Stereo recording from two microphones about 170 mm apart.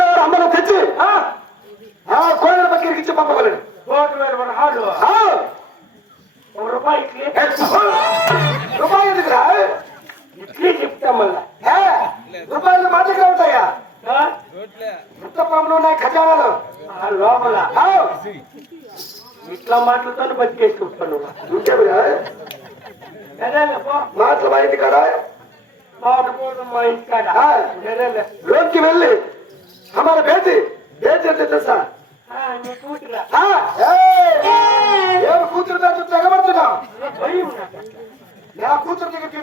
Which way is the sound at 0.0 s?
10° right (ahead or behind).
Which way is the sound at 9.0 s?
15° right (ahead or behind).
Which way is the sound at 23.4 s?
15° right (ahead or behind).